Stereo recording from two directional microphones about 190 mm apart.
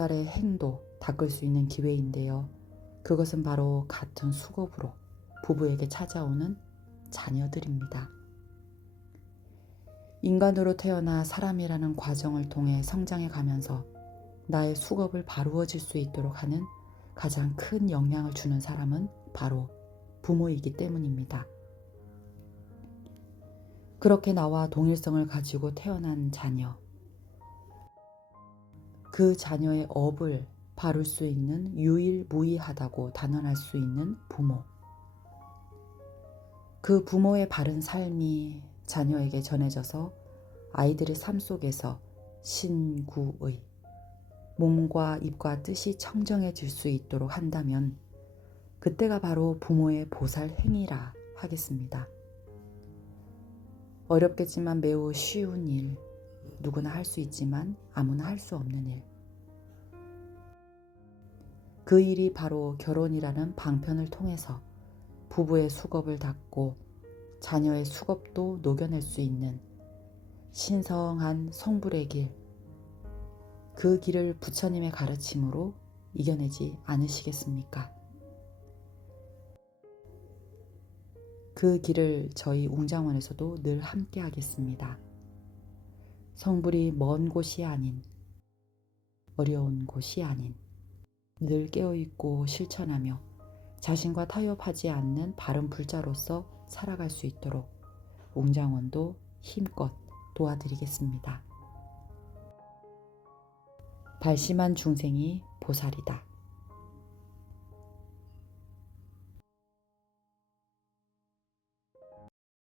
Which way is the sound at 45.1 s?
15° left (ahead or behind).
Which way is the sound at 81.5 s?
20° left (ahead or behind).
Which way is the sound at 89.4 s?
25° left (ahead or behind).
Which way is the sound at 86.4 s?
20° left (ahead or behind).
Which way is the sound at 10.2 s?
20° left (ahead or behind).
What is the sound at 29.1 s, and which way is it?
Speech, 20° left (ahead or behind).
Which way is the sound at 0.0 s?
20° left (ahead or behind).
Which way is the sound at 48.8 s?
15° left (ahead or behind).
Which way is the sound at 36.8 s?
20° left (ahead or behind).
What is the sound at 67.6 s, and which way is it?
Speech, 20° left (ahead or behind).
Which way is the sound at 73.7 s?
20° left (ahead or behind).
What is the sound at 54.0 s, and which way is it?
Speech, 15° left (ahead or behind).